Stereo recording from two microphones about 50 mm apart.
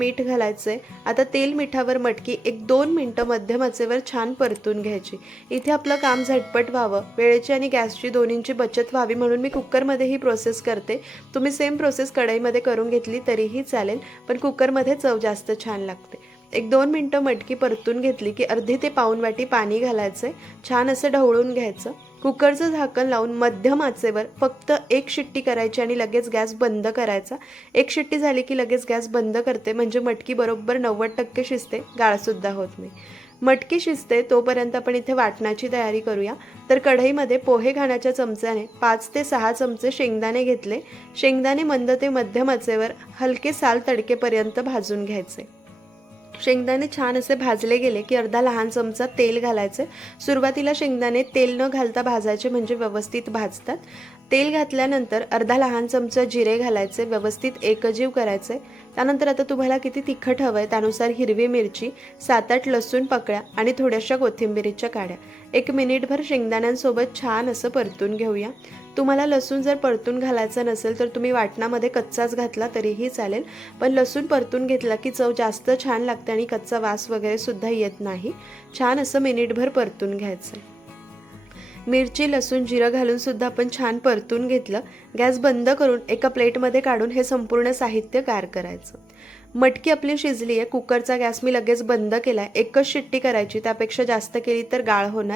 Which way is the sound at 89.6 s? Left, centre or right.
Centre.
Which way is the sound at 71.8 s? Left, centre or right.
Centre.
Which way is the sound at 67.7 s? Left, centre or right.
Centre.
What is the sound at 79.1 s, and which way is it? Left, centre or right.
A woman's voice, centre.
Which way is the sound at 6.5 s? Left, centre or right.
Right.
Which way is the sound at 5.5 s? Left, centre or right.
Centre.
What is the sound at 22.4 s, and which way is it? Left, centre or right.
Speech, centre.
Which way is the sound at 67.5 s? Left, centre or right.
Centre.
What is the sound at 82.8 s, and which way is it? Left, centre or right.
A woman's voice, right.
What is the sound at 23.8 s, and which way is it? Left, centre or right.
A woman's voice, centre.